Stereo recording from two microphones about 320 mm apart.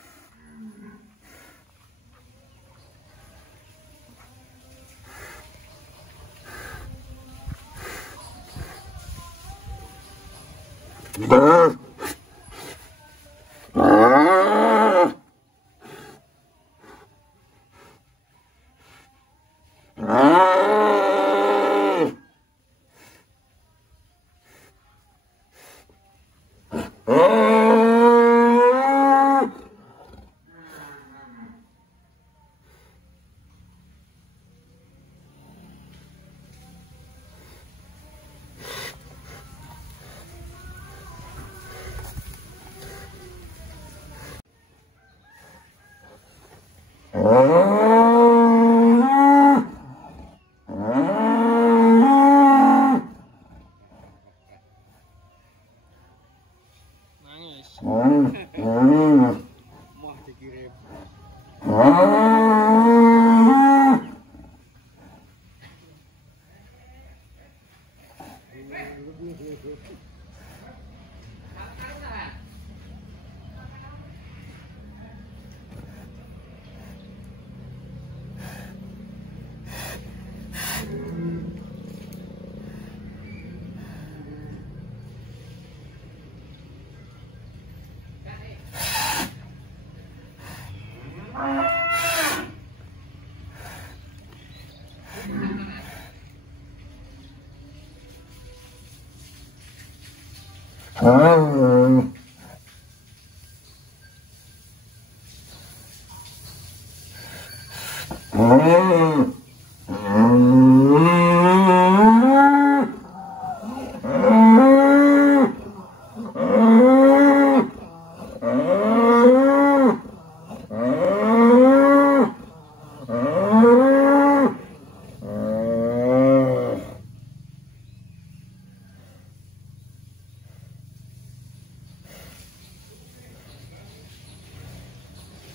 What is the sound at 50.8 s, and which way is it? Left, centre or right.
Moo, centre.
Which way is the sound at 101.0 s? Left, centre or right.
Centre.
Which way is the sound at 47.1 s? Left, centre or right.
Centre.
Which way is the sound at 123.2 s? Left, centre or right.
Centre.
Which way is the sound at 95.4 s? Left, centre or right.
Right.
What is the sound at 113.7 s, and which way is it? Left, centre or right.
Cattle, centre.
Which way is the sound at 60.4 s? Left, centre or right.
Right.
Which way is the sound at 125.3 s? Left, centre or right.
Centre.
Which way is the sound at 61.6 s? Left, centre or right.
Centre.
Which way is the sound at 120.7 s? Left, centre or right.
Centre.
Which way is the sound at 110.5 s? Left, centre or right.
Centre.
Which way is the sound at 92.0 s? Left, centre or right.
Centre.